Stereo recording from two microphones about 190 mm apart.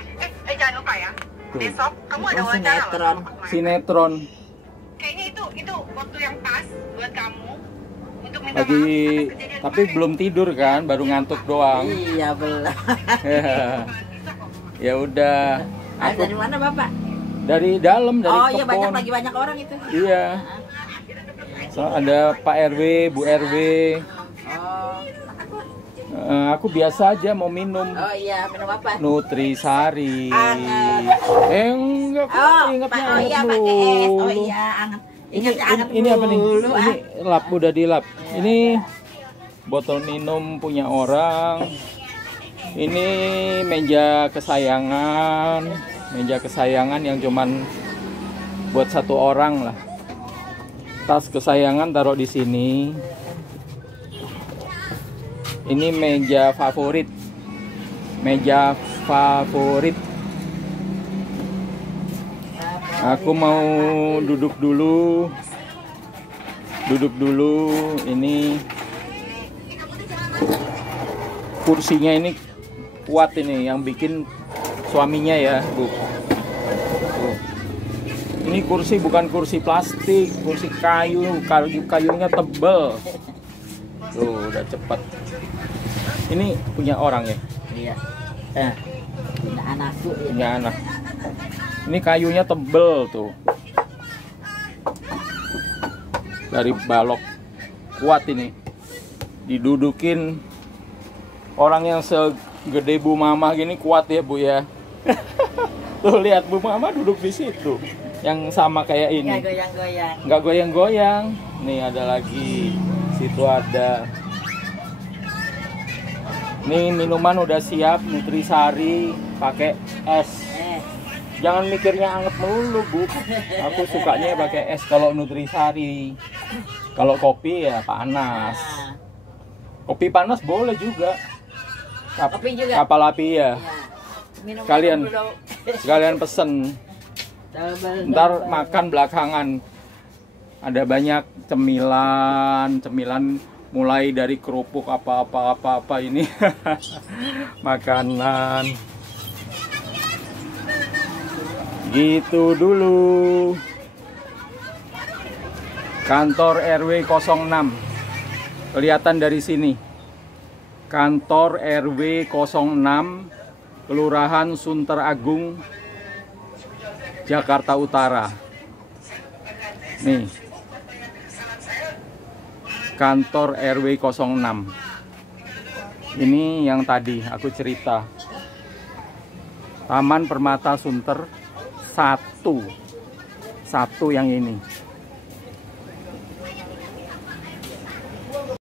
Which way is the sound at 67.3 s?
5° left (ahead or behind).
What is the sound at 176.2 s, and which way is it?
Speech, 5° left (ahead or behind).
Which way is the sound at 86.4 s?
5° left (ahead or behind).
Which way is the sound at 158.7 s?
5° left (ahead or behind).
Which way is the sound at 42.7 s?
5° left (ahead or behind).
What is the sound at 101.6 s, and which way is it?
Speech, 5° right (ahead or behind).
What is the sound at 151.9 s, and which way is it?
Speech, 10° left (ahead or behind).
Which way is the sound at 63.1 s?
10° left (ahead or behind).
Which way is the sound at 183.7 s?
15° left (ahead or behind).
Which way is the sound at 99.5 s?
Centre (ahead or behind).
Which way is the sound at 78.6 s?
Centre (ahead or behind).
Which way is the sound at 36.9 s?
Centre (ahead or behind).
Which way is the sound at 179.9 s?
5° left (ahead or behind).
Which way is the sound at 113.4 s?
10° left (ahead or behind).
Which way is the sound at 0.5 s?
Centre (ahead or behind).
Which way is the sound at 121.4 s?
Centre (ahead or behind).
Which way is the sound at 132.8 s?
Centre (ahead or behind).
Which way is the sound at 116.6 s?
5° left (ahead or behind).